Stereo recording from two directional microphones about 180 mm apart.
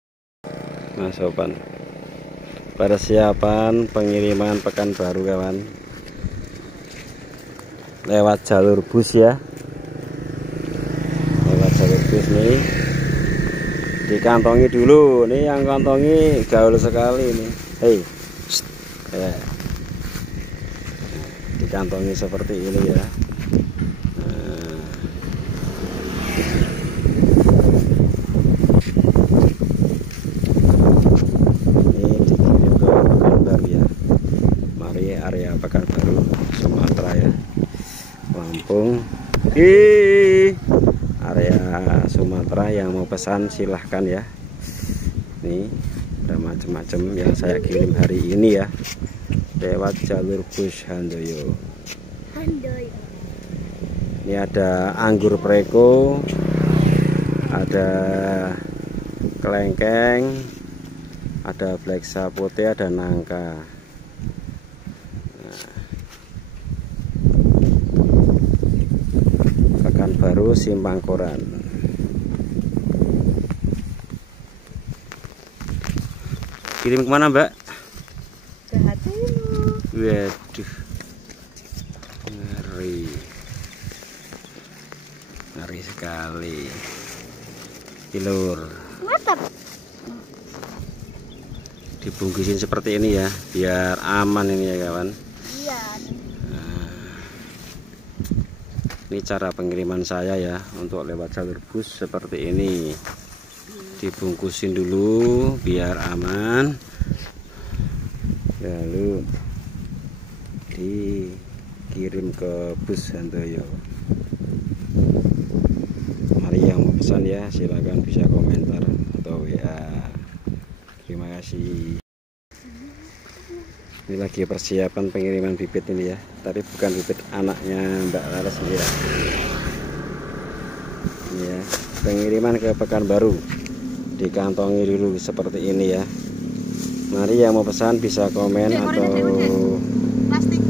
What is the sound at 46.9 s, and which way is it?
Speech, 5° left (ahead or behind).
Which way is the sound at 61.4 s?
20° left (ahead or behind).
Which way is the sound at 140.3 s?
10° left (ahead or behind).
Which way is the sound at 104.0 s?
5° left (ahead or behind).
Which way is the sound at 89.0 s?
25° left (ahead or behind).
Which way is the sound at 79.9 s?
Centre (ahead or behind).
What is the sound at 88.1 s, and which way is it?
Speech, centre (ahead or behind).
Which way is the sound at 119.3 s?
Centre (ahead or behind).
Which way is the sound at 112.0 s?
10° left (ahead or behind).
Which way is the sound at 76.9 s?
Centre (ahead or behind).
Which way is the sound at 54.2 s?
10° left (ahead or behind).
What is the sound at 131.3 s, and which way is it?
Speech, centre (ahead or behind).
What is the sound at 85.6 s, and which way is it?
Speech, 10° left (ahead or behind).